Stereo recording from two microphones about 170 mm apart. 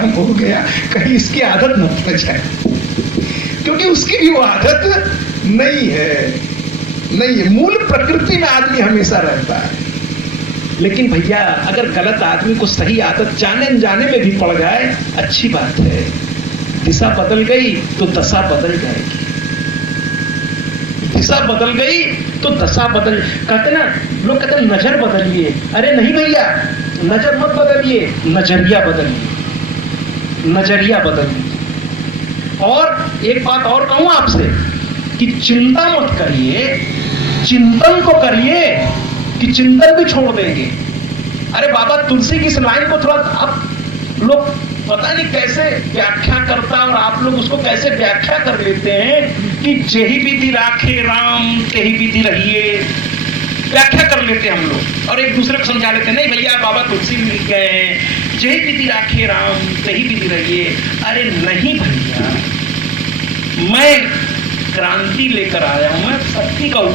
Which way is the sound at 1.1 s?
60° left (ahead or behind).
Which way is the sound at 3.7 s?
65° left (ahead or behind).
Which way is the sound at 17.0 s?
65° left (ahead or behind).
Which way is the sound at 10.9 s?
65° left (ahead or behind).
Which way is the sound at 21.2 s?
65° left (ahead or behind).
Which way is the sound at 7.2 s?
60° left (ahead or behind).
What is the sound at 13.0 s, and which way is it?
Speech, 65° left (ahead or behind).